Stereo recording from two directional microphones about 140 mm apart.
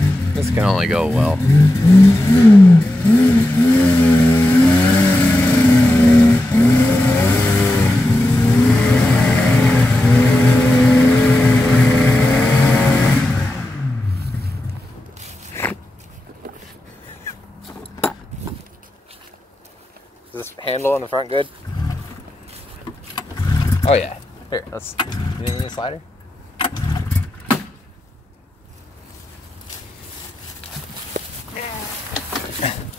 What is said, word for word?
This can only go well. Is this handle in the front good? Oh yeah. Here, let's. You need a slider?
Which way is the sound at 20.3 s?
15° left (ahead or behind).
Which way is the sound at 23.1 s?
30° left (ahead or behind).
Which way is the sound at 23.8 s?
50° left (ahead or behind).